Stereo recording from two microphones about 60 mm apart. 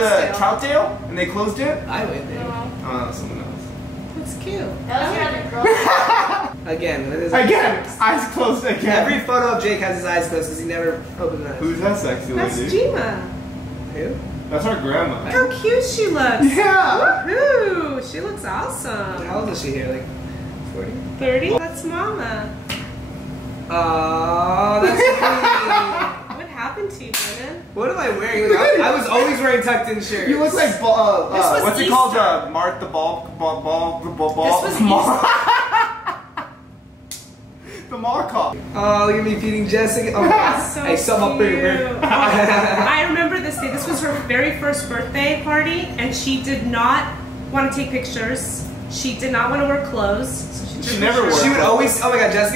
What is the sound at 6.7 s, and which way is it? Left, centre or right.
A woman's voice, centre.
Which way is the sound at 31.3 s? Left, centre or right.
Centre.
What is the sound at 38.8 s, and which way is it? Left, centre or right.
Speech, centre.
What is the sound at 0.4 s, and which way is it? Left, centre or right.
Speech, left.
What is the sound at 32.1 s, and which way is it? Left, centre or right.
Speech, left.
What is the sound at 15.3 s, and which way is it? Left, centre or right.
A woman's voice, centre.